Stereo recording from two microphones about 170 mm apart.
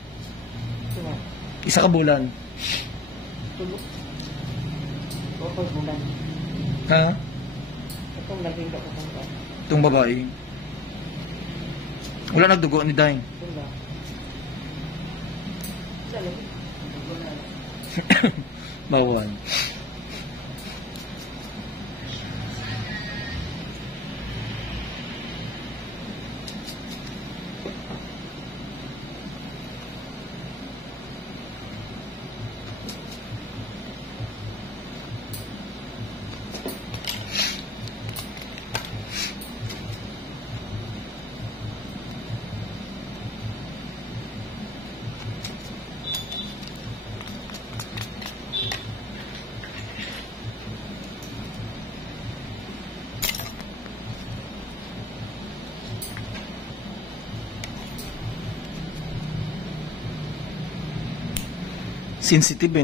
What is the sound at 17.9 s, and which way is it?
A man's voice, 70° left (ahead or behind).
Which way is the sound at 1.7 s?
70° left (ahead or behind).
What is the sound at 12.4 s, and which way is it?
A man's voice, 80° left.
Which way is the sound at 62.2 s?
90° left.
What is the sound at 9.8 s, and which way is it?
A man's voice, 80° left.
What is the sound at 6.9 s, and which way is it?
A man's voice, 70° left (ahead or behind).